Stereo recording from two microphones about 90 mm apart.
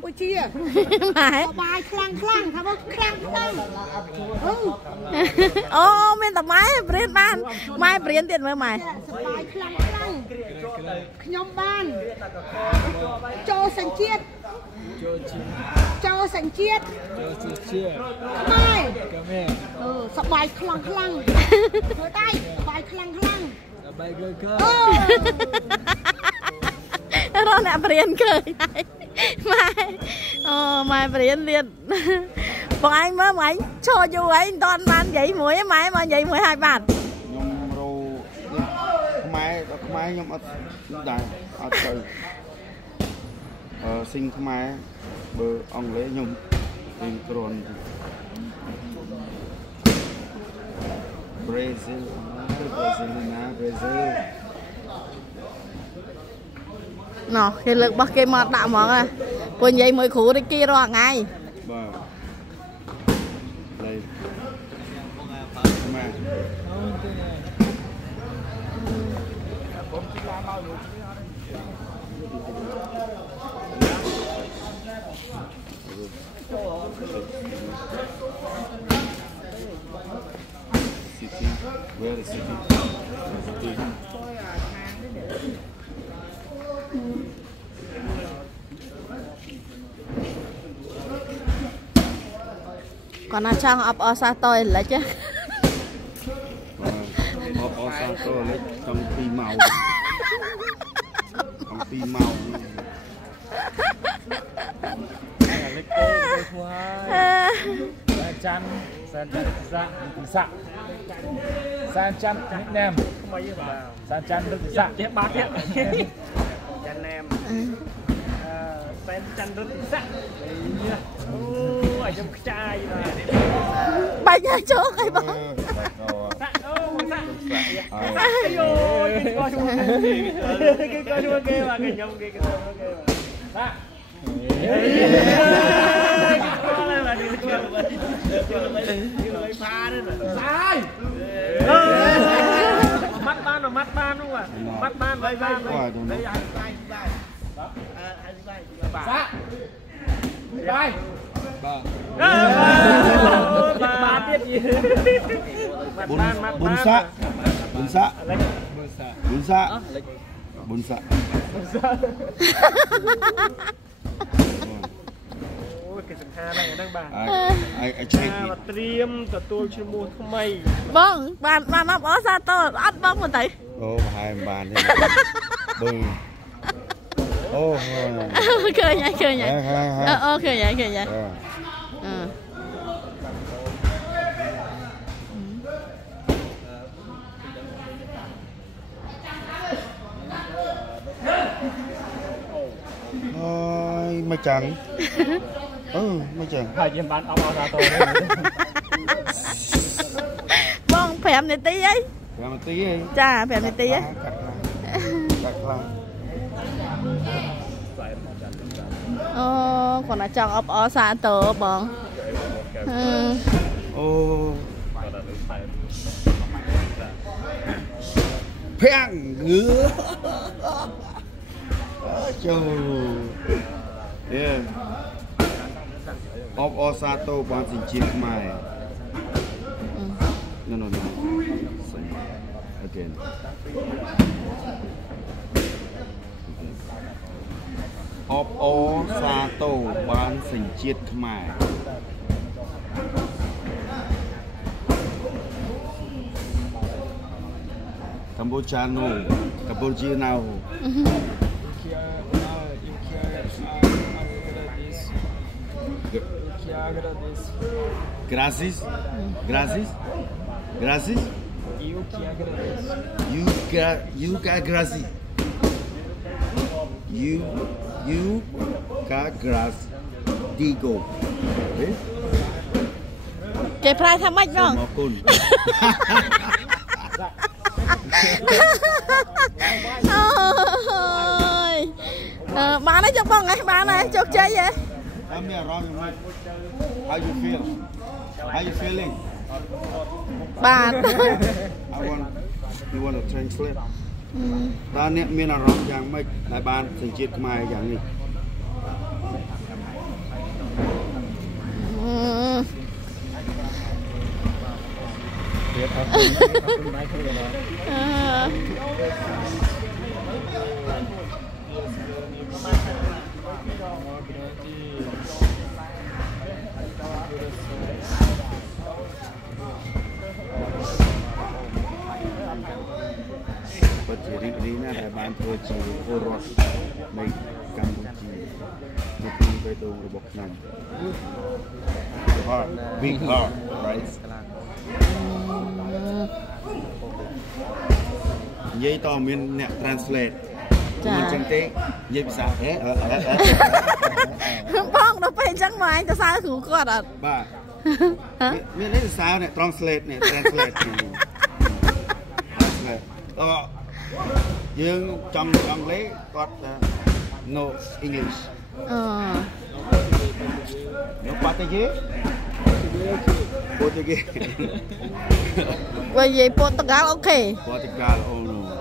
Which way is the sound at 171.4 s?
35° right (ahead or behind).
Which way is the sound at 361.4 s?
45° right (ahead or behind).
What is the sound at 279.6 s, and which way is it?
Speech, 25° right (ahead or behind).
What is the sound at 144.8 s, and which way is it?
Speech, 15° right (ahead or behind).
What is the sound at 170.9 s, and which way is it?
Speech, 55° right (ahead or behind).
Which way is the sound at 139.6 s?
15° right (ahead or behind).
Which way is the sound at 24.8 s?
Centre (ahead or behind).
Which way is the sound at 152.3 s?
30° right (ahead or behind).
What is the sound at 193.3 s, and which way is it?
Mantra, 45° right (ahead or behind).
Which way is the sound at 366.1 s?
45° right (ahead or behind).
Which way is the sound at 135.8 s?
15° right (ahead or behind).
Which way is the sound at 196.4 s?
40° right (ahead or behind).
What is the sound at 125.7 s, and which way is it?
Speech, 35° right (ahead or behind).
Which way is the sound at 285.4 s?
50° right (ahead or behind).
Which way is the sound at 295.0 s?
50° right (ahead or behind).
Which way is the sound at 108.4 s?
50° right (ahead or behind).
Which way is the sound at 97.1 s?
55° right (ahead or behind).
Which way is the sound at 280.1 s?
35° right (ahead or behind).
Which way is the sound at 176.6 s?
Centre (ahead or behind).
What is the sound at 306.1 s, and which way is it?
Speech, 60° right (ahead or behind).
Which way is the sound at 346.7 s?
60° right (ahead or behind).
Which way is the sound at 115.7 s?
40° right (ahead or behind).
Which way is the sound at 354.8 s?
50° right (ahead or behind).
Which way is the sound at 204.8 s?
35° right (ahead or behind).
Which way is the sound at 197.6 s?
15° right (ahead or behind).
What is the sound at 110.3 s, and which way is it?
A woman's voice, 50° right (ahead or behind).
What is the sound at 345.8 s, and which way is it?
A woman's voice, 35° right (ahead or behind).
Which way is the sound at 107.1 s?
25° right (ahead or behind).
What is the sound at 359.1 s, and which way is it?
Speech, 70° right (ahead or behind).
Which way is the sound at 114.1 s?
50° right (ahead or behind).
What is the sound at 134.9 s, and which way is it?
Speech, 30° right (ahead or behind).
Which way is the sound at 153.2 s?
40° right (ahead or behind).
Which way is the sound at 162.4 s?
50° right (ahead or behind).